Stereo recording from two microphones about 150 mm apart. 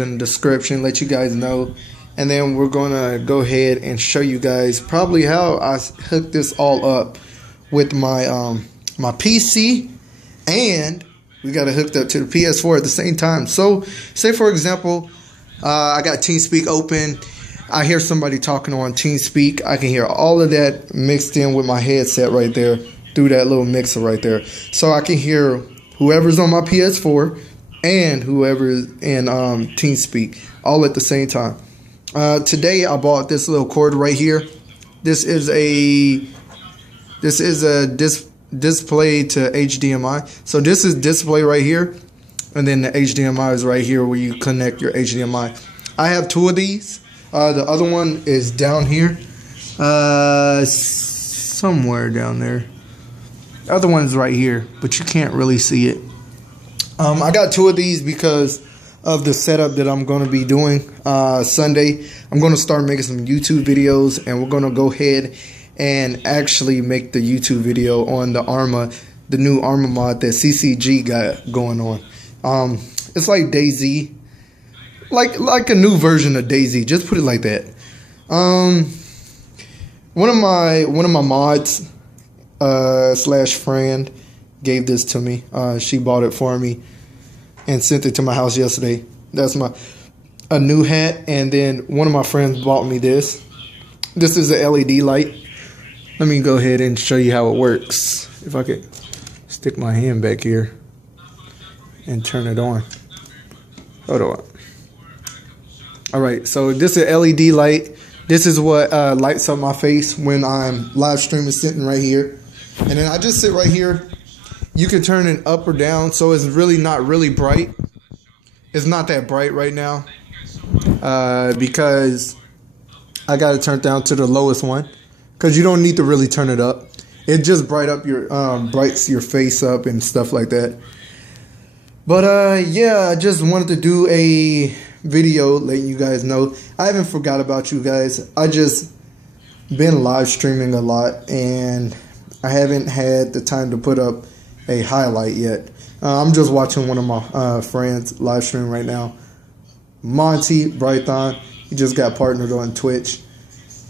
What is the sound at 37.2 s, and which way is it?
Speech, centre (ahead or behind).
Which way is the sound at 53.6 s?
15° left (ahead or behind).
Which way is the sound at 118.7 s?
30° right (ahead or behind).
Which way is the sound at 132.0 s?
10° right (ahead or behind).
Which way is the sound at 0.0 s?
5° right (ahead or behind).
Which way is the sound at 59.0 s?
20° right (ahead or behind).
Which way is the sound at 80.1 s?
5° right (ahead or behind).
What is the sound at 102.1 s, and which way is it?
Speech, 15° right (ahead or behind).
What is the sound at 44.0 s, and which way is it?
Speech, centre (ahead or behind).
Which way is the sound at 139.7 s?
20° right (ahead or behind).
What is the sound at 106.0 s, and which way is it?
Speech, 10° right (ahead or behind).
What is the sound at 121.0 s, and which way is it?
Speech, 20° right (ahead or behind).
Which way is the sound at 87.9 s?
Centre (ahead or behind).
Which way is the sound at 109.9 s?
15° right (ahead or behind).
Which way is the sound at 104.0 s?
10° right (ahead or behind).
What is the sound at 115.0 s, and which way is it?
Speech, 35° right (ahead or behind).